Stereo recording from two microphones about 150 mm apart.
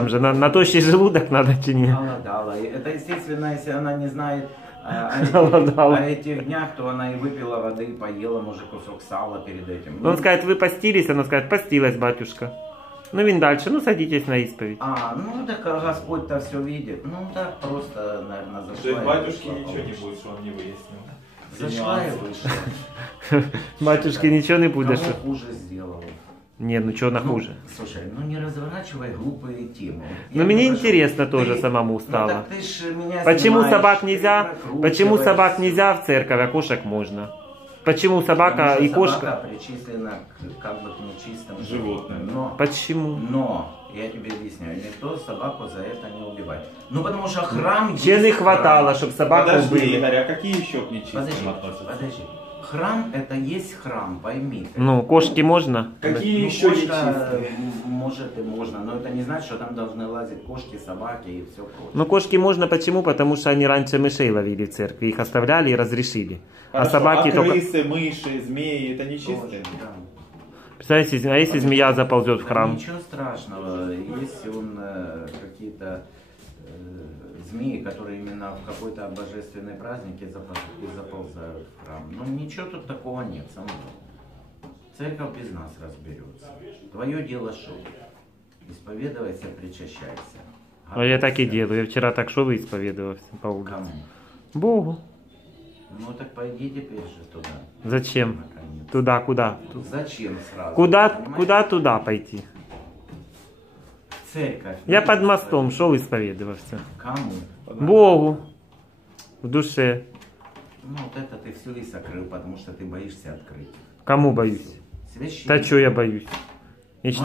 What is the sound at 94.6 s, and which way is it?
Speech, 10° left (ahead or behind).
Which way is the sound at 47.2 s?
Centre (ahead or behind).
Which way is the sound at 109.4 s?
15° left (ahead or behind).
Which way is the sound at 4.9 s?
15° right (ahead or behind).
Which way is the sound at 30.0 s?
10° right (ahead or behind).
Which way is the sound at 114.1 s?
20° left (ahead or behind).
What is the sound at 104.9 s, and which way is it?
Speech, 10° left (ahead or behind).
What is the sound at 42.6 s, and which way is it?
A man's voice, 20° right (ahead or behind).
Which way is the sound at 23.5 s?
25° right (ahead or behind).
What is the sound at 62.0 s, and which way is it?
Speech, 15° left (ahead or behind).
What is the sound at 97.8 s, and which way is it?
Speech, 10° left (ahead or behind).